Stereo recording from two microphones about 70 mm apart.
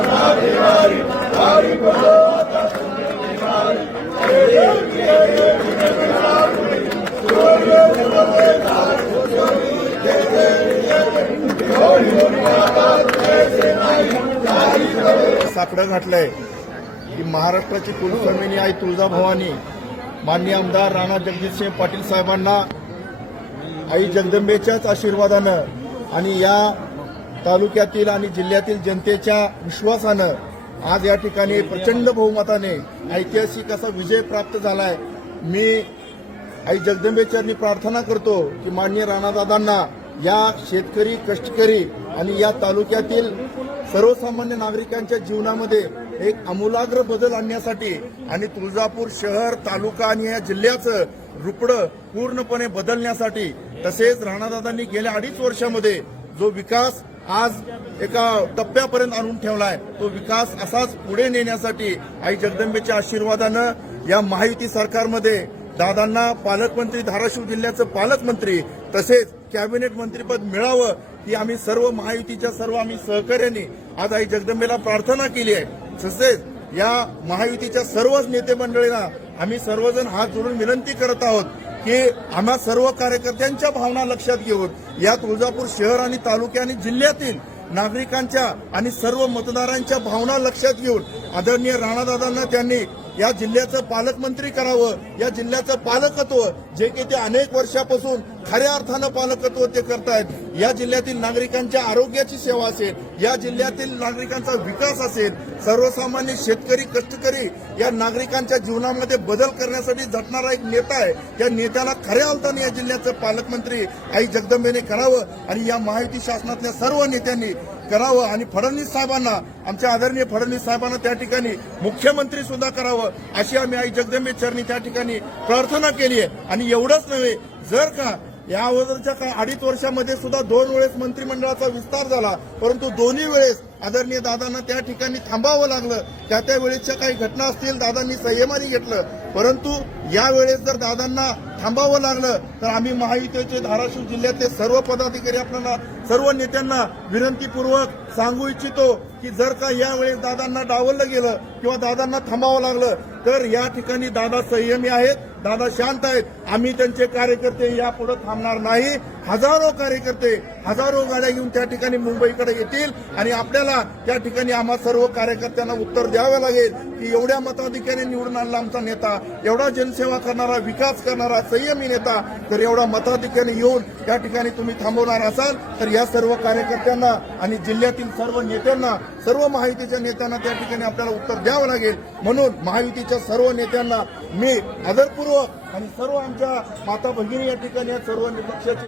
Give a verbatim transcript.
साकडं घातलंय की महाराष्ट्राची कुलस्वामिनी आई तुळजाभवानी माननीय आमदार राणा जगजितसिंह पाटील साहेबांना आई जगदंबेच्याच आशीर्वादानं आणि या तालुक्यातील आणि जिल्ह्यातील जनतेच्या विश्वासानं आज या ठिकाणी प्रचंड बहुमताने ऐतिहासिक असा विजय प्राप्त झालाय। मी आई जगदंबेचरणी प्रार्थना करतो की माननीय राणादादांना या शेतकरी कष्टकरी आणि या तालुक्यातील सर्वसामान्य नागरिकांच्या जीवनामध्ये एक आमूलाग्र बदल आणण्यासाठी आणि तुळजापूर शहर तालुका आणि या जिल्ह्याचं रुपडं पूर्णपणे बदलण्यासाठी तसेच राणादादांनी गेल्या अडीच वर्षामध्ये जो विकास आज एका टप्प्यापर्यंत आणून ठेवलाय तो विकास असाच पुढे नेण्यासाठी आई जगदंबेच्या आशीर्वादानं या महायुती सरकारमध्ये दादांना पालकमंत्री धाराशिव जिल्ह्याचं पालकमंत्री तसेच कॅबिनेट मंत्रीपद मिळावं ही आम्ही सर्व महायुतीच्या सर्व आम्ही सहकार्याने आज आई जगदंबेला प्रार्थना केली आहे। तसेच या महायुतीच्या सर्वच नेते मंडळींना आम्ही सर्वजण हात जोडून विनंती करत आहोत की आम्हा सर्व कार्यकर्त्यांच्या भावना लक्षात घेऊन या तुळजापूर शहर आणि तालुक्या आणि जिल्ह्यातील नागरिकांच्या आणि सर्व मतदारांच्या भावना लक्षात घेऊन आदरणीय राणादादांना त्यांनी या जिल्ह्याचं पालकमंत्री करावं, या जिल्ह्याचं पालकत्व जे की ते अनेक वर्षापासून खऱ्या अर्थानं पालकत्व ते करतायत, या जिल्ह्यातील नागरिकांच्या आरोग्याची सेवा असेल, या जिल्ह्यातील नागरिकांचा विकास असेल, सर्वसामान्य शेतकरी कष्टकरी या नागरिकांच्या जीवनामध्ये बदल करण्यासाठी झटणारा एक नेता आहे। त्या नेत्याला खऱ्या अर्थाने या जिल्ह्याचं पालकमंत्री आई जगदंबेने करावं आणि या महायुती शासनातल्या सर्व नेत्यांनी करावं आणि फडणवीस साहेबांना आमच्या आदरणीय फडणवीस साहेबांना त्या ठिकाणी मुख्यमंत्री सुद्धा करावं अशी आम्ही आई जगदंबे चरणी त्या ठिकाणी प्रार्थना केली आहे। आणि एवढंच नव्हे, जर का या अगोदरच्या काही अडीच वर्षामध्ये सुद्धा दोन वेळेस मंत्रिमंडळाचा विस्तार झाला, परंतु दोन्ही वेळेस आदरणीय दादांना त्या ठिकाणी थांबावं लागलं। त्या त्या वेळेसच्या काही घटना असतील, दादांनी संयमाने घेतलं, परंतु यावेळेस जर दादांना थांबावं लागलं तर आम्ही महायुतीचे धाराशिव जिल्ह्यातले सर्व पदाधिकारी आपल्याला सर्व नेत्यांना विनंतीपूर्वक सांगू इच्छितो की जर का यावेळेस दादांना डावललं गेलं किंवा दादांना थांबावं लागलं तर या ठिकाणी दादा संयमी आहेत, दादा शांत आहेत। आम्ही त्यांचे कार्यकर्ते यापुढे थांबणार नाही। हजारो कार्यकर्ते हजारो गाड्या घेऊन त्या ठिकाणी मुंबईकडे येतील आणि आपल्याला त्या ठिकाणी आम्हा सर्व कार्यकर्त्यांना उत्तर द्यावं लागेल की एवढ्या मताधिकारी निवडून आणला आमचा नेता, एवढा जनसेवा करणारा, विकास करणारा, संयमी नेता, तर एवढा मताधिकारी येऊन त्या ठिकाणी तुम्ही थांबवणार असाल तर या सर्व कार्यकर्त्यांना आणि जिल्ह्यातील सर्व नेत्यांना, सर्व महायुतीच्या नेत्यांना त्या ठिकाणी आपल्याला उत्तर द्यावं लागेल। म्हणून महायुतीच्या सर्व नेत्यांना मी आदरपूर्वक आणि सर्व आमच्या माता भगिनी या ठिकाणी या सर्व पक्षाचे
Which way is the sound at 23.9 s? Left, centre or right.
Left.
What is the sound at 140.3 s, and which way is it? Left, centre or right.
Speech, left.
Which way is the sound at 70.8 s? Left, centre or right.
Left.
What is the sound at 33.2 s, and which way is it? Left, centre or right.
A man's voice, left.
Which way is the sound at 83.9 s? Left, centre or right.
Left.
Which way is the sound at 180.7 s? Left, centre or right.
Left.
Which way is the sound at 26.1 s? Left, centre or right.
Left.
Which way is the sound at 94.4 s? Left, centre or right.
Left.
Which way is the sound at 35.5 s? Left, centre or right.
Left.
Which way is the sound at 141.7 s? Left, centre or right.
Left.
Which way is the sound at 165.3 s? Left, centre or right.
Left.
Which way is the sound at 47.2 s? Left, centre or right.
Left.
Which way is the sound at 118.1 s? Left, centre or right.
Left.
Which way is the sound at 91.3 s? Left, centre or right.
Left.